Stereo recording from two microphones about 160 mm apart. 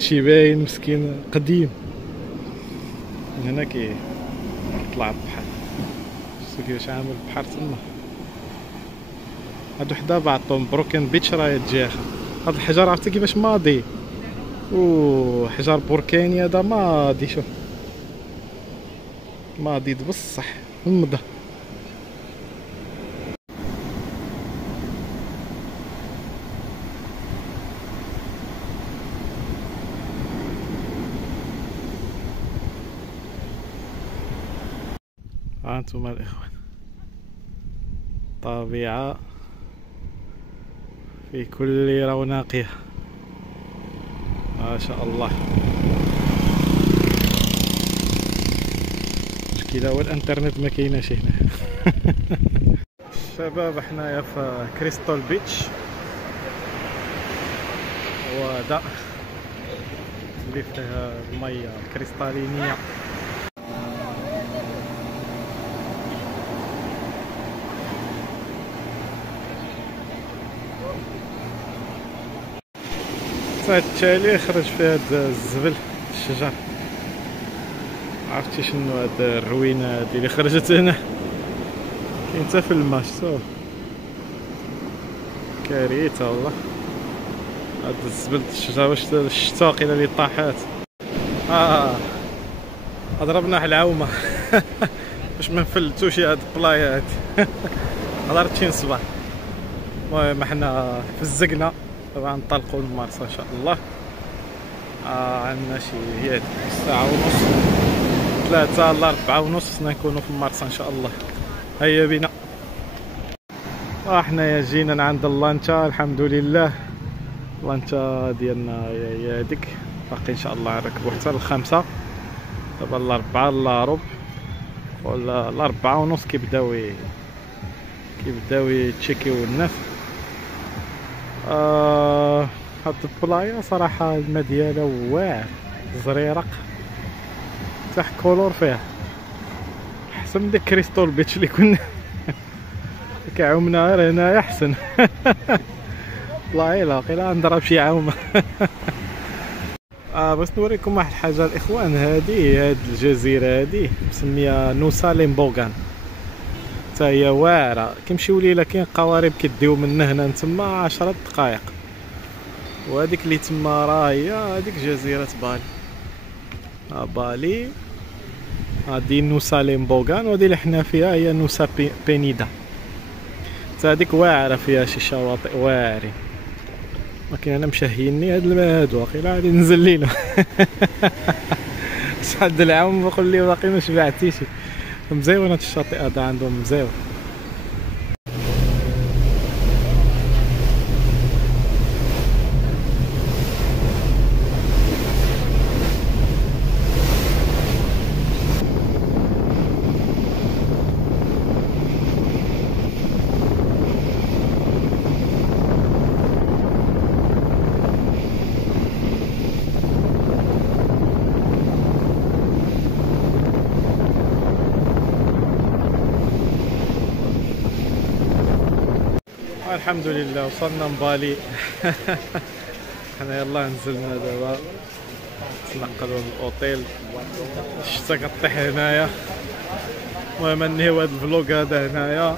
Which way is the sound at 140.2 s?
10° left (ahead or behind).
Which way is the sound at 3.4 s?
5° left (ahead or behind).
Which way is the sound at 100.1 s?
5° left (ahead or behind).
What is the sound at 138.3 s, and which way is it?
Speech, 10° left (ahead or behind).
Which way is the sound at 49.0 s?
70° left (ahead or behind).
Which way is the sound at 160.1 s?
25° right (ahead or behind).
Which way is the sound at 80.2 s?
5° left (ahead or behind).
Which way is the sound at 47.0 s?
30° left (ahead or behind).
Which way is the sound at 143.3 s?
5° right (ahead or behind).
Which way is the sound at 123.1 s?
5° left (ahead or behind).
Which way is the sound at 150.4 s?
10° right (ahead or behind).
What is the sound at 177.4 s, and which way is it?
Speech, 5° right (ahead or behind).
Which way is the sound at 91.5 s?
5° left (ahead or behind).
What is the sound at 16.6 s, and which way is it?
Speech, centre (ahead or behind).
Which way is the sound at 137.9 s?
20° left (ahead or behind).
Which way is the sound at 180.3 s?
5° left (ahead or behind).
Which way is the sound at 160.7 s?
10° right (ahead or behind).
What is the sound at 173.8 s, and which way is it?
Speech, 5° right (ahead or behind).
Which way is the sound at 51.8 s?
Centre (ahead or behind).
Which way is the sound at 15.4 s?
5° left (ahead or behind).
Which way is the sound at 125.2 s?
10° left (ahead or behind).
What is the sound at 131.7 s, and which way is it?
Speech, 10° left (ahead or behind).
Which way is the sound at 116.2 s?
25° left (ahead or behind).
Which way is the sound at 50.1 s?
5° right (ahead or behind).